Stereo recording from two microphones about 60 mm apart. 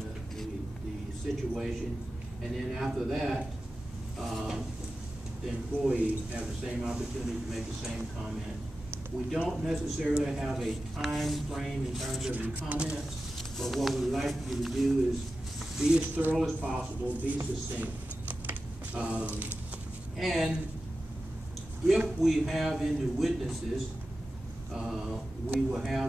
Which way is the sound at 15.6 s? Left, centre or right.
Centre.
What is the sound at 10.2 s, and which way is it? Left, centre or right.
Speech, centre.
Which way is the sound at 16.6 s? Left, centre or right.
Right.